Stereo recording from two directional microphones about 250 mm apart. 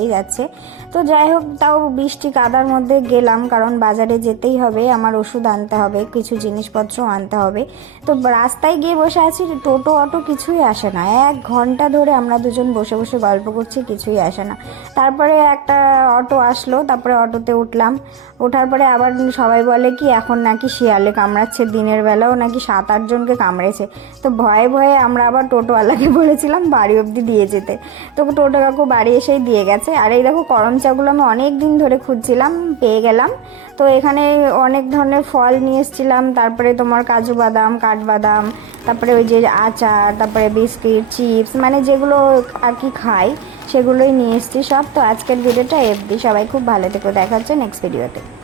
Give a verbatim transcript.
যাচ্ছে। তো যাই হোক, তাও বৃষ্টি কাদার মধ্যে গেলাম, কারণ বাজারে যেতেই হবে, আমার ওষুধ আনতে হবে, কিছু জিনিসপত্র আনতে হবে। তো রাস্তায় গিয়ে বসে আছি, টোটো অটো কিছুই আসে না। এক ঘন্টা ধরে আমরা দুজন বসে বসে গল্প করছি, কিছুই আসে না। তারপরে একটা অটো আসলো, তারপরে অটোতে উঠলাম। ওঠার পরে আবার সবাই বলে কি এখন নাকি শিয়ালে কামড়াচ্ছে, দিনের বেলাও নাকি সাত আটজনকে কামড়েছে। তো ভয়ে ভয়ে আমরা আবার টোটোওয়ালাকে বলেছিলাম বাড়ি অবধি দিয়ে যেতে। তো টোটো কাকু বাড়ি এসেই দিয়ে গেছে। আর এই দেখো করম চাগুলো আমি অনেক দিন ধরে খুঁজছিলাম, পেয়ে গেলাম। তো এখানে অনেক ধরনের ফল নিয়ে এসেছিলাম, তারপরে তোমার কাজু বাদাম, কাঠবাদাম, তারপরে ওই যে আচার, তারপরে বিস্কিট, চিপস, মানে যেগুলো আর কি খাই সেগুলোই নিয়ে এসেছি সব। তো আজকের ভিডিওটা এফডি, সবাই খুব ভালো থেকো, দেখা হচ্ছে নেক্সট ভিডিওতে।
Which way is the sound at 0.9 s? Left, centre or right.
Right.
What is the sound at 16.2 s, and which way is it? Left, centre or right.
Speech, right.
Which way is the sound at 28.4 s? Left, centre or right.
Right.